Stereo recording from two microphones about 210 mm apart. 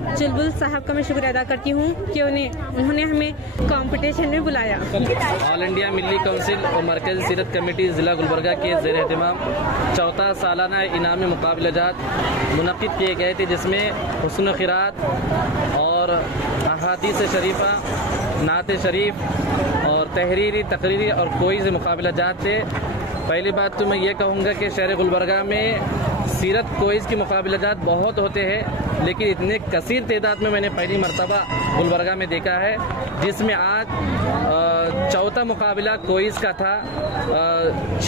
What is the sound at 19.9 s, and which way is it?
Speech, 55° left (ahead or behind).